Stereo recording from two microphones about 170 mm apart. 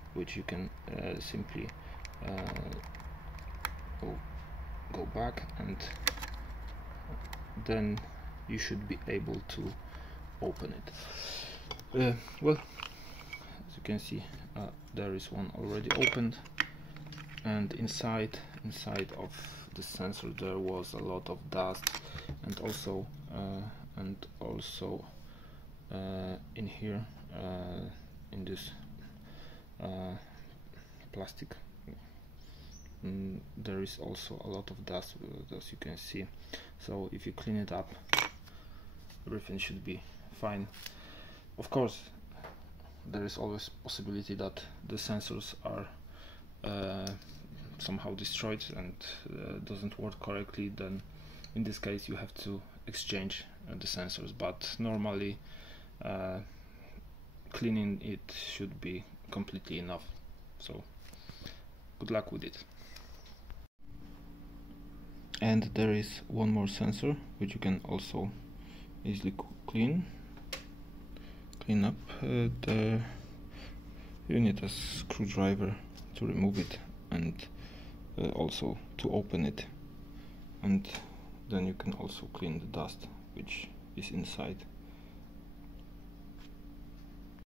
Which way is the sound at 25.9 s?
10° right (ahead or behind).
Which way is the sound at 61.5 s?
10° right (ahead or behind).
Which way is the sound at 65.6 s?
5° right (ahead or behind).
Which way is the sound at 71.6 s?
Centre (ahead or behind).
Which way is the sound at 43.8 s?
Centre (ahead or behind).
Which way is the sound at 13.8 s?
10° right (ahead or behind).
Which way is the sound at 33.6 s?
10° right (ahead or behind).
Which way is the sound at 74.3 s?
Centre (ahead or behind).